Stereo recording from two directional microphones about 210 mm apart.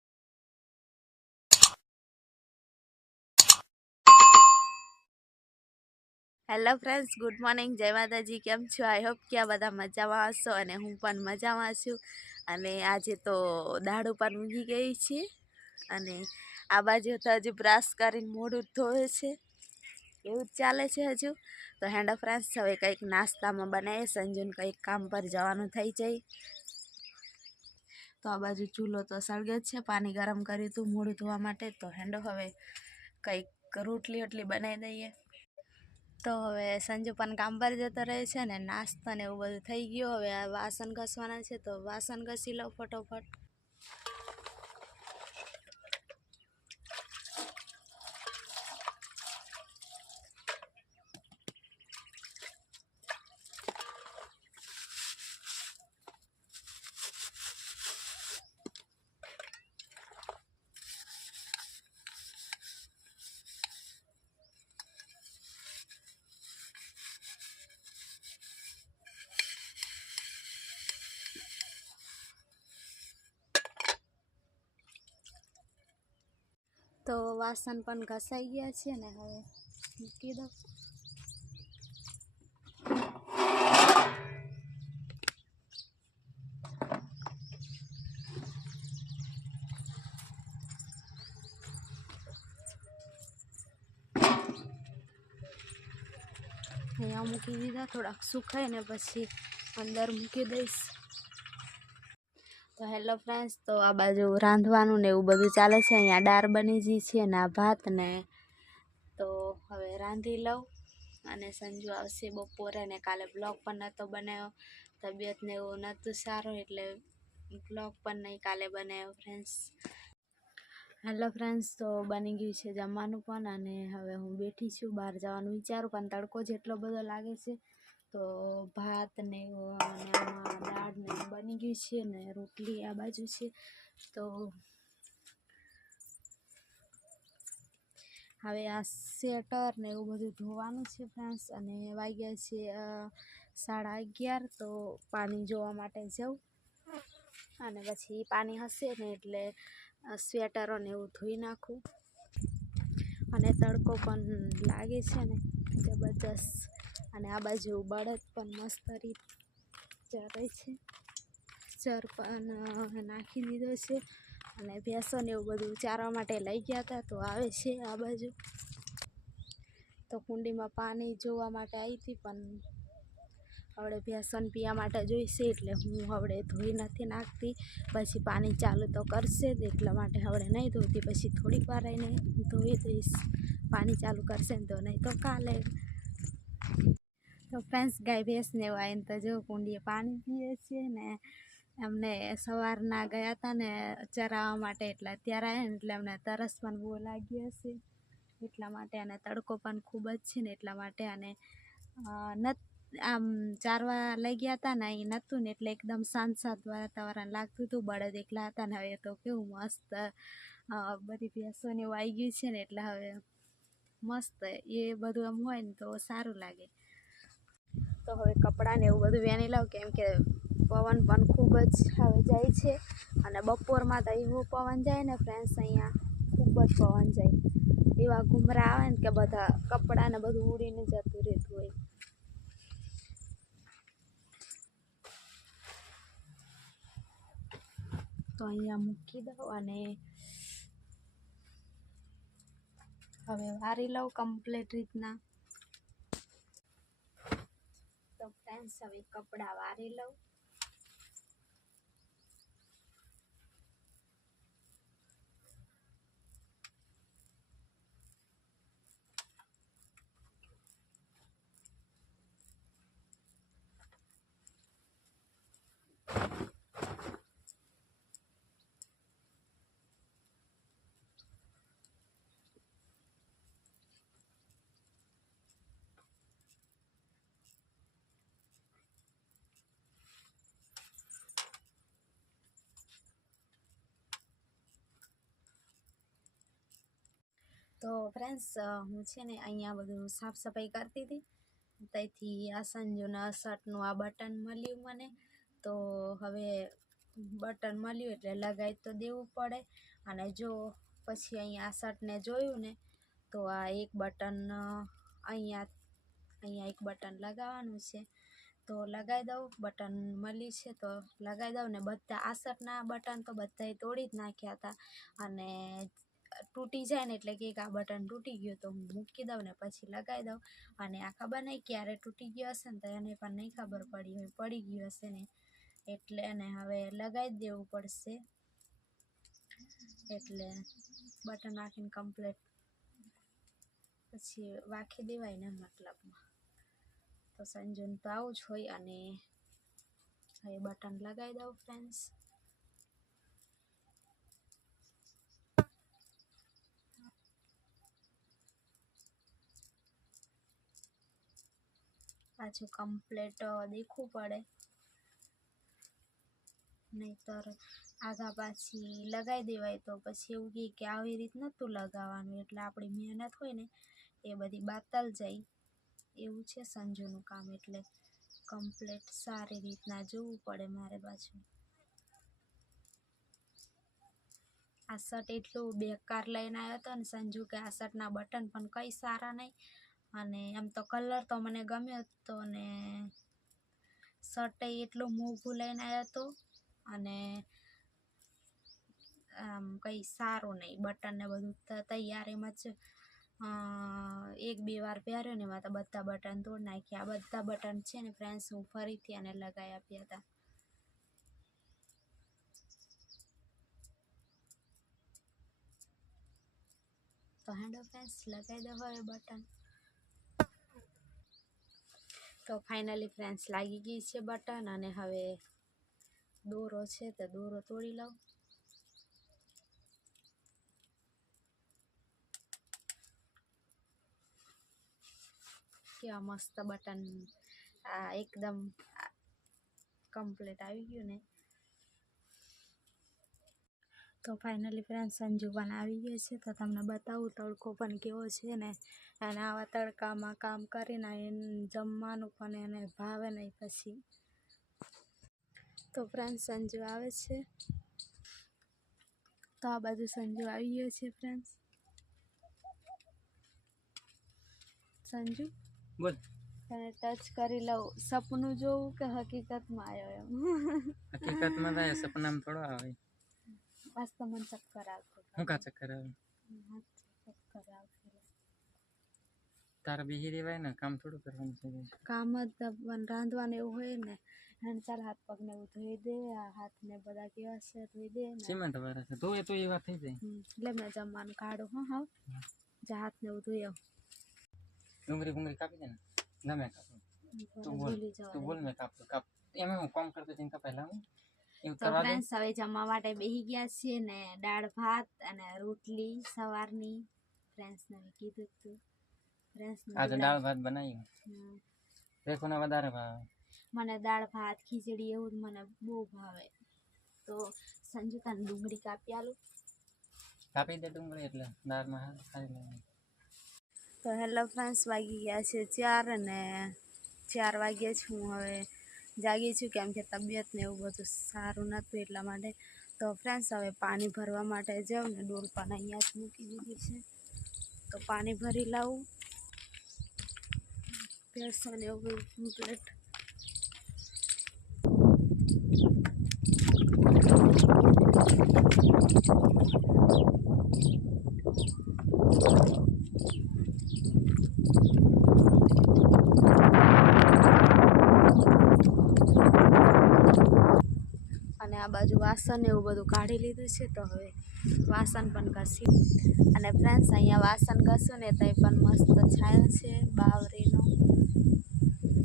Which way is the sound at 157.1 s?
15° right (ahead or behind).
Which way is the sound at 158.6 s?
40° right (ahead or behind).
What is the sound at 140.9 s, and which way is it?
Speech, 15° right (ahead or behind).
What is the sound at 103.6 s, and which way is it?
Speech, 35° right (ahead or behind).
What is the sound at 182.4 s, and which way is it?
Speech, 5° right (ahead or behind).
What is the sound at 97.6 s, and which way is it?
Speech, centre (ahead or behind).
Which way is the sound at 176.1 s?
Centre (ahead or behind).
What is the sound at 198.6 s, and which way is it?
A woman's voice, centre (ahead or behind).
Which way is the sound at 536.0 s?
5° right (ahead or behind).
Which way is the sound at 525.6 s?
5° left (ahead or behind).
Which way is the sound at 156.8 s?
15° left (ahead or behind).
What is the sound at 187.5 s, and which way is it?
A woman's voice, 10° right (ahead or behind).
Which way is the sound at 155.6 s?
10° left (ahead or behind).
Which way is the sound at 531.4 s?
5° right (ahead or behind).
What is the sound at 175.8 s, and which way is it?
Speech, 15° left (ahead or behind).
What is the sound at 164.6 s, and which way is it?
Speech, 10° right (ahead or behind).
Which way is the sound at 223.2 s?
Centre (ahead or behind).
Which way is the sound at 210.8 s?
5° right (ahead or behind).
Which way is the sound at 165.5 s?
15° left (ahead or behind).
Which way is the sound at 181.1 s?
Centre (ahead or behind).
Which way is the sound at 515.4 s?
5° right (ahead or behind).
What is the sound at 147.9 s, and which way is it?
Speech, 10° right (ahead or behind).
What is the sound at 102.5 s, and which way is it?
Speech, 15° right (ahead or behind).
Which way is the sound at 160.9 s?
5° right (ahead or behind).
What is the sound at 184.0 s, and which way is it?
Speech, 10° right (ahead or behind).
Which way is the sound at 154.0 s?
5° right (ahead or behind).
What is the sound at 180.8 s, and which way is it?
Speech, 15° left (ahead or behind).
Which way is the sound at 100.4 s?
10° right (ahead or behind).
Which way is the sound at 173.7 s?
15° right (ahead or behind).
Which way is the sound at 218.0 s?
15° left (ahead or behind).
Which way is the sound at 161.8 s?
55° right (ahead or behind).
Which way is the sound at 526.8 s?
Centre (ahead or behind).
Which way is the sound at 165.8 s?
Centre (ahead or behind).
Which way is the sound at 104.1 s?
5° right (ahead or behind).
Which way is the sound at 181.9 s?
15° left (ahead or behind).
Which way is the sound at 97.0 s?
15° right (ahead or behind).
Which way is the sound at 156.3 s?
10° right (ahead or behind).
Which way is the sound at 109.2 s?
10° right (ahead or behind).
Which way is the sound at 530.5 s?
5° left (ahead or behind).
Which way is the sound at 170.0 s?
5° right (ahead or behind).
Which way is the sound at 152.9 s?
5° right (ahead or behind).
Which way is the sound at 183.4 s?
10° right (ahead or behind).